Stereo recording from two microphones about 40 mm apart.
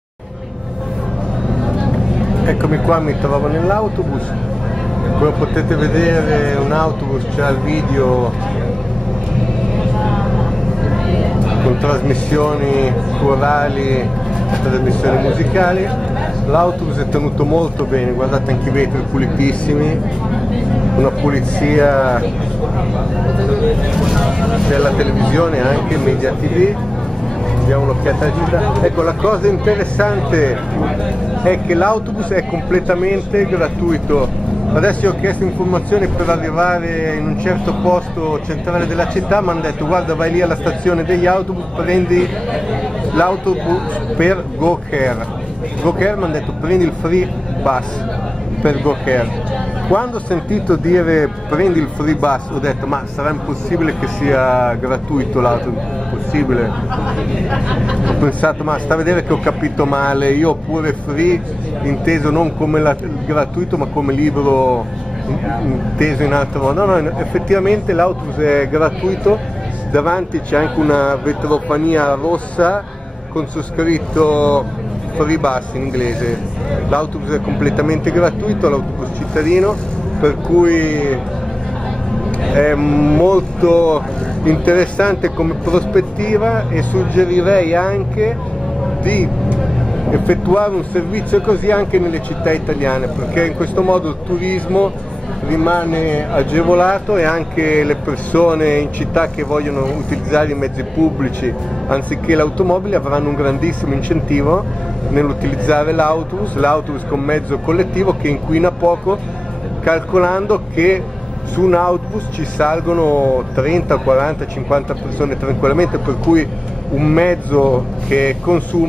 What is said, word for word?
Eccomi qua, mi trovo nell'autobus. Come potete vedere, un autobus, c'è il video con trasmissioni corali, trasmissioni musicali. L'autobus è tenuto molto bene, guardate anche i vetri pulitissimi, una pulizia della televisione, anche Media T V. Diamo un'occhiata a gira. Ecco, la cosa interessante è che l'autobus è completamente gratuito. Adesso io ho chiesto informazioni per arrivare in un certo posto centrale della città, mi hanno detto guarda, vai lì alla stazione degli autobus, prendi l'autobus per GoCare. GoCare mi hanno detto prendi il free bus per GoCare. Quando ho sentito dire prendi il free bus ho detto ma sarà impossibile che sia gratuito l'autobus? Possibile. Ho pensato ma sta a vedere che ho capito male, io pure free inteso non come la, gratuito ma come libero inteso in altro modo. No, no, effettivamente l'autobus è gratuito, davanti c'è anche una vetropania rossa con su scritto free bus in inglese. L'autobus è completamente gratuito, l'autobus cittadino, per cui è molto interessante come prospettiva e suggerirei anche di effettuare un servizio così anche nelle città italiane, perché in questo modo il turismo rimane agevolato e anche le persone in città che vogliono utilizzare i mezzi pubblici anziché l'automobile avranno un grandissimo incentivo nell'utilizzare l'autobus, l'autobus come mezzo collettivo che inquina poco, calcolando che su un autobus ci salgono trenta, quaranta, cinquanta persone tranquillamente, per cui un mezzo che consuma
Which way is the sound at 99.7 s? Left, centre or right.
Centre.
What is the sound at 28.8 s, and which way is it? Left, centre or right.
A man's voice, left.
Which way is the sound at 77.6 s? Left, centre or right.
Left.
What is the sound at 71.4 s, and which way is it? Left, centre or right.
Speech, left.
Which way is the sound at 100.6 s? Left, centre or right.
Centre.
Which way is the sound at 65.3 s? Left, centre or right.
Centre.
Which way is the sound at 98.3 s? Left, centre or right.
Left.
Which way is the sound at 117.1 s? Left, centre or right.
Left.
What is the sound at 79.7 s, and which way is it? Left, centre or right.
Speech, left.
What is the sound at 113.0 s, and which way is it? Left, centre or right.
Speech, left.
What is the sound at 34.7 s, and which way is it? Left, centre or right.
A man's voice, left.